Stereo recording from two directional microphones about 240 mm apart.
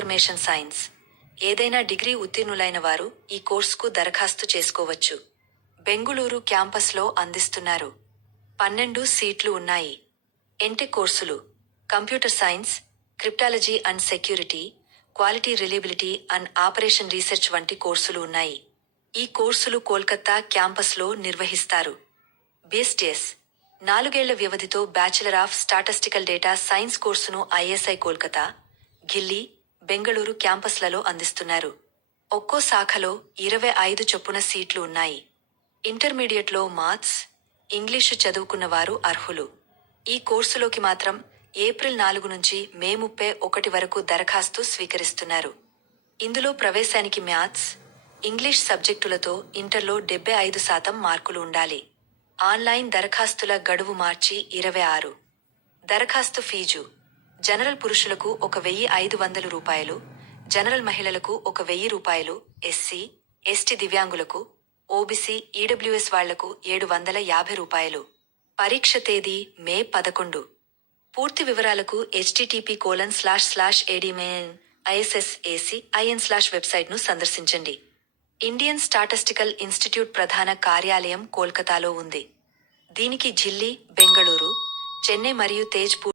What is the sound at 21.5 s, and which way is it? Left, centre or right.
A woman's voice, right.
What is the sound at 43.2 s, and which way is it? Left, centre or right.
A woman's voice, right.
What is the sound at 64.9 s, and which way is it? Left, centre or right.
Speech, right.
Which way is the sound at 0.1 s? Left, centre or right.
Right.